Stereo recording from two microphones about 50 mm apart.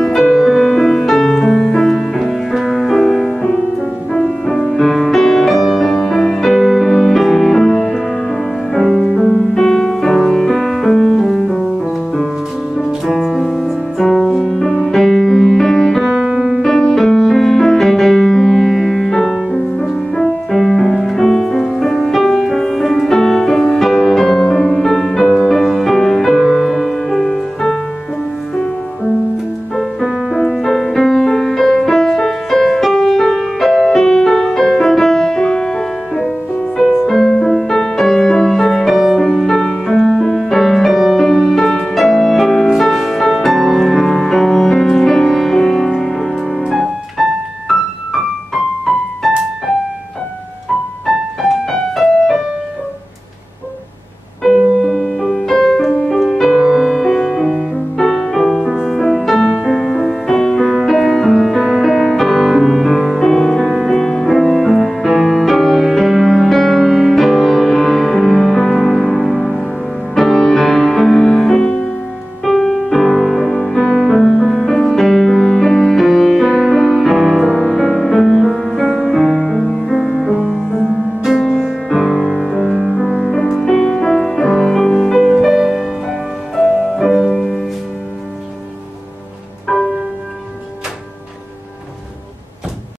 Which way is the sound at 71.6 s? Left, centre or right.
Left.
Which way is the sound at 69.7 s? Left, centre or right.
Centre.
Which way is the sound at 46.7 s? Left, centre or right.
Centre.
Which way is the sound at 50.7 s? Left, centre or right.
Centre.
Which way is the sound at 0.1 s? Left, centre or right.
Centre.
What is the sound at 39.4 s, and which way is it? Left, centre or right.
Music, centre.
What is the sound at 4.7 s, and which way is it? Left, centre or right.
Music, centre.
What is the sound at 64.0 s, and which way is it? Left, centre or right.
Music, centre.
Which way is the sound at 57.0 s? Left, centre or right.
Centre.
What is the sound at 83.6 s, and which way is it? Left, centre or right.
Music, centre.